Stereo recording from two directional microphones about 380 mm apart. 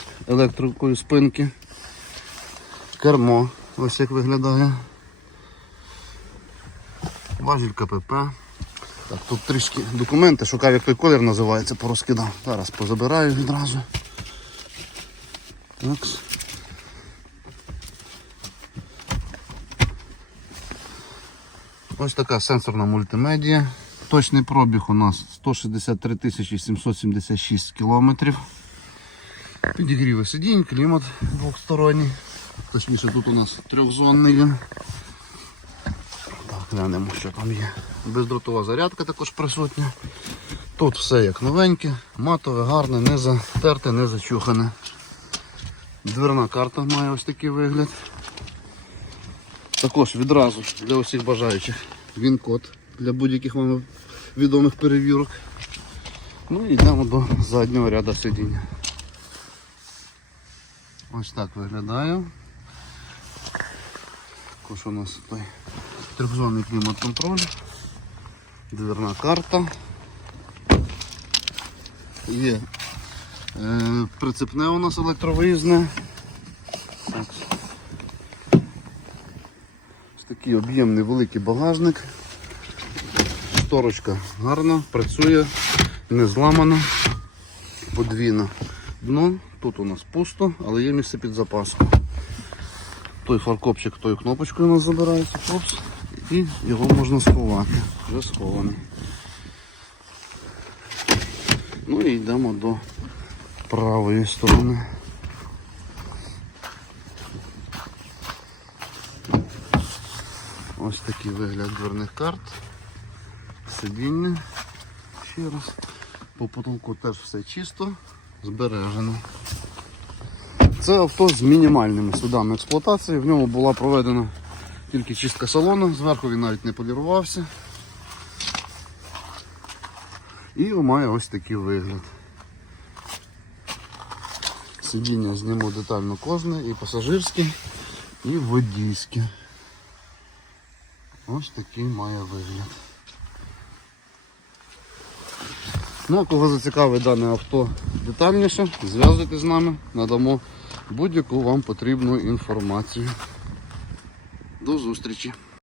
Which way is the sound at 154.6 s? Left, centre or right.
Centre.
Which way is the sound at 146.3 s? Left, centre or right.
Centre.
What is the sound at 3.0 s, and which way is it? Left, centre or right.
Speech, centre.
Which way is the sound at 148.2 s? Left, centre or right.
Centre.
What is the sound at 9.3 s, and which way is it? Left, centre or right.
Speech, centre.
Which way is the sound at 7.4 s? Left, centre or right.
Centre.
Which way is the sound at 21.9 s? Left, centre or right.
Centre.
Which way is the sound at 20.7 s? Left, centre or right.
Right.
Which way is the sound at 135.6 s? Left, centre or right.
Centre.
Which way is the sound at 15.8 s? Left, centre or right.
Centre.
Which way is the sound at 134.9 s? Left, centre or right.
Centre.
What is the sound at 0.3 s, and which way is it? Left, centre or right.
Speech, centre.